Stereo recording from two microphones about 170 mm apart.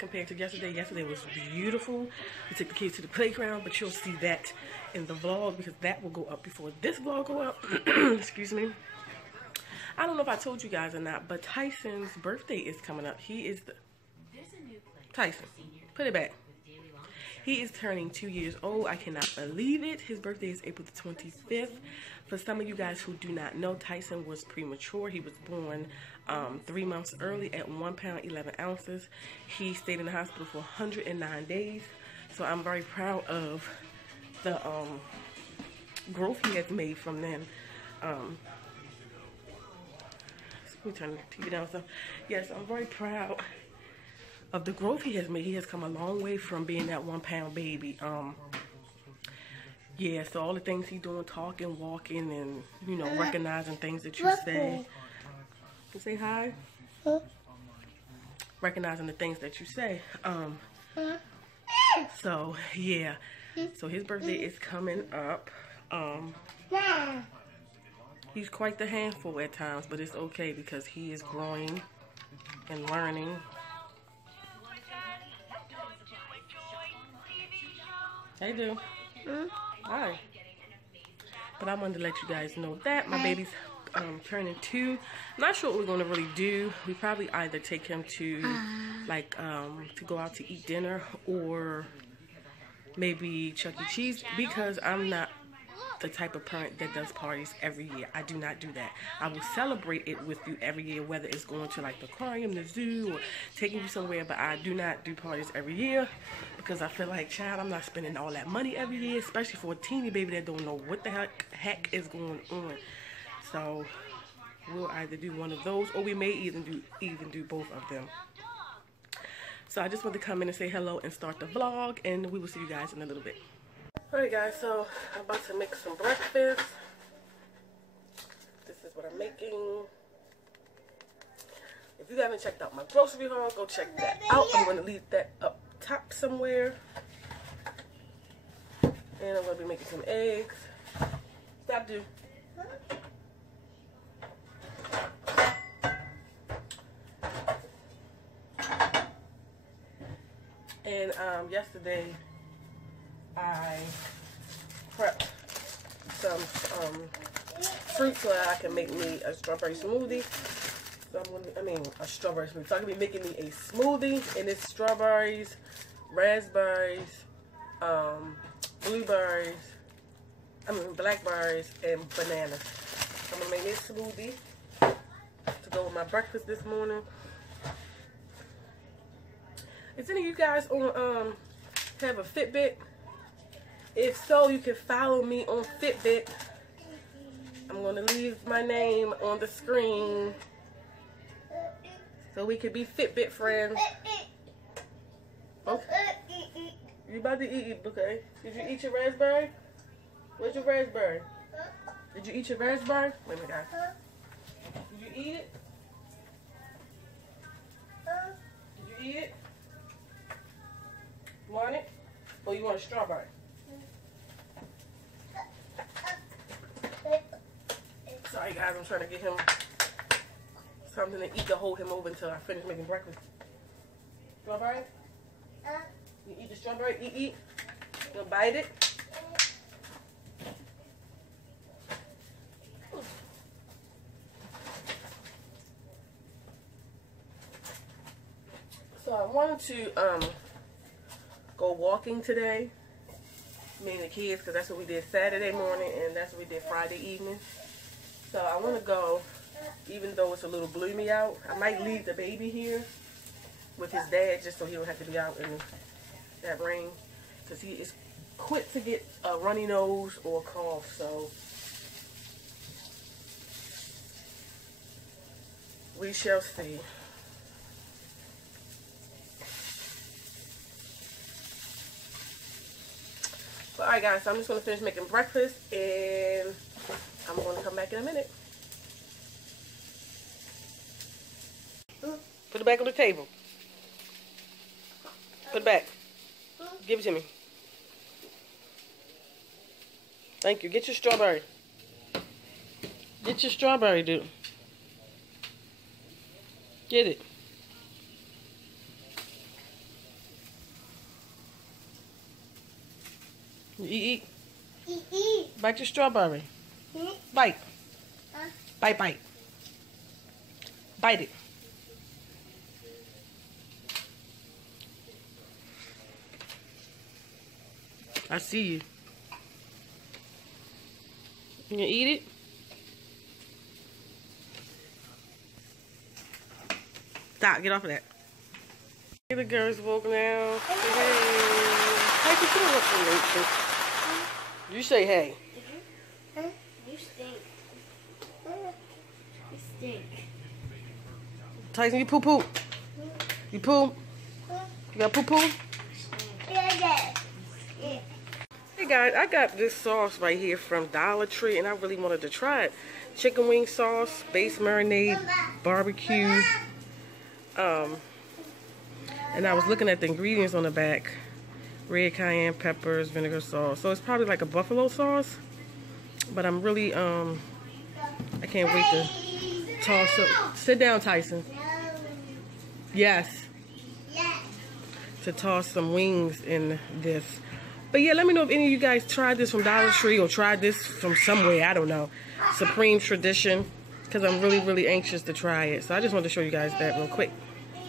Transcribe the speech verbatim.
compared to yesterday. Yesterday was beautiful. We took the kids to the playground, but you'll see that in the vlog because that will go up before this vlog go up. Excuse me. I don't know if I told you guys or not, but Tyson's birthday is coming up. He is the... Tyson, put it back. He is turning two years old. I cannot believe it. His birthday is April the twenty-fifth. For some of you guys who do not know, Tyson was premature. He was born um, three months early at one pound, eleven ounces. He stayed in the hospital for one hundred nine days. So I'm very proud of the um, growth he has made from then. Um, let me turn the T V down. So, yes, I'm very proud of the growth he has made. He has come a long way from being that one pound baby. Um, yeah, so all the things he's doing, talking, walking, and, you know, recognizing things that you say. You say hi? Huh? Recognizing the things that you say. Um, so, yeah. So his birthday is coming up. Um, he's quite the handful at times, but it's okay because he is growing and learning. Hey, do. Mm-hmm. Hi. But I wanted to let you guys know that my baby's um, turning two. I'm not sure what we're going to really do. We probably either take him to, like, um, to go out to eat dinner or maybe Chuck E. Cheese because I'm not the type of parent that does parties every year. I do not do that. I will celebrate it with you every year, whether it's going to like the aquarium, the zoo, or taking you somewhere, but I do not do parties every year because I feel like, child, I'm not spending all that money every year, especially for a teeny baby that don't know what the heck, heck is going on. So we'll either do one of those or we may even do even do both of them. So I just want to come in and say hello and start the vlog, and we will see you guys in a little bit. Alright guys, so I'm about to make some breakfast. This is what I'm making. If you haven't checked out my grocery haul, go check that out. I'm going to leave that up top somewhere. And I'm going to be making some eggs. Stop, dude. And um, yesterday, I prepped some um, fruit so that I can make me a strawberry smoothie. So I'm gonna, I mean, a strawberry smoothie. So I'm gonna be making me a smoothie, and it's strawberries, raspberries, um, blueberries, I mean blackberries, and bananas. So I'm gonna make this smoothie to go with my breakfast this morning. Is any of you guys on um have a Fitbit? If so, you can follow me on Fitbit. I'm going to leave my name on the screen so we could be Fitbit friends. Okay. You about to eat, okay? Did you eat your raspberry? Where's your raspberry? Did you eat your raspberry? Wait a minute, guys. Did you eat it? Did you eat it? Want it? Or you want a strawberry? Sorry guys, I'm trying to get him something to eat to hold him over until I finish making breakfast. Strawberry? You eat the strawberry? Eat, eat. You'll bite it. So I wanted to um, go walking today, me and the kids, because that's what we did Saturday morning and that's what we did Friday evening. So I want to go, even though it's a little gloomy out. I might leave the baby here with his dad just so he don't have to be out in that rain, because he is quick to get a runny nose or a cough. So we shall see. But alright guys, so I'm just going to finish making breakfast and I'm going to come back in a minute. Put it back on the table. Put it back. Give it to me. Thank you. Get your strawberry. Get your strawberry, dude. Get it. You eat, eat. Eat, eat. Bite your strawberry. Eat. Bite. Uh. Bite, bite. Bite it. I see you. You gonna eat it? Stop, get off of that. Hey, the girls woke now. Hey. Hey, you doing up for late? You say hey. Mm-hmm. You stink. You stink. Tyson, you poo poo. You poo. You got poo poo? Yeah. Hey guys, I got this sauce right here from Dollar Tree and I really wanted to try it. Chicken wing sauce, base marinade, barbecue. Um, and I was looking at the ingredients on the back. Red cayenne peppers, vinegar sauce. So it's probably like a buffalo sauce. But I'm really, um, I can't wait to toss up. Sit down, Tyson. Yes. To toss some wings in this. But yeah, let me know if any of you guys tried this from Dollar Tree or tried this from somewhere. I don't know. Supreme Tradition. Because I'm really, really anxious to try it. So I just wanted to show you guys that real quick.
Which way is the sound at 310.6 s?
5° left (ahead or behind).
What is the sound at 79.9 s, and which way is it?
Speech, 30° right (ahead or behind).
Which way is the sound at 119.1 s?
5° left (ahead or behind).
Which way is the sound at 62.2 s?
Centre (ahead or behind).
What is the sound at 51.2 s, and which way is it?
Speech, 5° left (ahead or behind).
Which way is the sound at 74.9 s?
10° left (ahead or behind).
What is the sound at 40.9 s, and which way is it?
Speech, centre (ahead or behind).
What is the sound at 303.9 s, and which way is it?
A woman's voice, 5° right (ahead or behind).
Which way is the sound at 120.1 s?
5° left (ahead or behind).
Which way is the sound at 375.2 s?
5° left (ahead or behind).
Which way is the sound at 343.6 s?
5° right (ahead or behind).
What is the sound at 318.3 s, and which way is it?
Speech, 20° left (ahead or behind).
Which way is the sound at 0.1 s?
5° left (ahead or behind).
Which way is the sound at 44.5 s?
5° left (ahead or behind).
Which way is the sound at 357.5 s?
Centre (ahead or behind).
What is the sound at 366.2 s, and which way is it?
Speech, centre (ahead or behind).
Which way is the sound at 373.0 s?
10° right (ahead or behind).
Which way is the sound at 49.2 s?
5° left (ahead or behind).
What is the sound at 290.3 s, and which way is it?
Speech, 15° left (ahead or behind).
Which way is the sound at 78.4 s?
25° right (ahead or behind).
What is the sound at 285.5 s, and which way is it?
Speech, centre (ahead or behind).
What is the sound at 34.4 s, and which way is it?
Speech, 10° right (ahead or behind).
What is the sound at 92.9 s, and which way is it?
Speech, 5° left (ahead or behind).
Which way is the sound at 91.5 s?
5° right (ahead or behind).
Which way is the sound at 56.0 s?
20° right (ahead or behind).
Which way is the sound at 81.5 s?
Centre (ahead or behind).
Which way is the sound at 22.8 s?
5° left (ahead or behind).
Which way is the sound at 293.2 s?
10° left (ahead or behind).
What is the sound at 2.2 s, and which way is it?
Speech, 10° left (ahead or behind).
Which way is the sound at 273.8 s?
5° left (ahead or behind).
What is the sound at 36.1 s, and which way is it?
Speech, centre (ahead or behind).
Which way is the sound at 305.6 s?
Centre (ahead or behind).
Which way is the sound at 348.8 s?
5° left (ahead or behind).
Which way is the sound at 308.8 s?
Centre (ahead or behind).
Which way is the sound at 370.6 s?
10° right (ahead or behind).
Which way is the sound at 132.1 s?
Centre (ahead or behind).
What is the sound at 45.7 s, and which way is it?
Speech, centre (ahead or behind).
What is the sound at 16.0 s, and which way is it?
Speech, 5° left (ahead or behind).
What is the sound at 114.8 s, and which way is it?
Speech, centre (ahead or behind).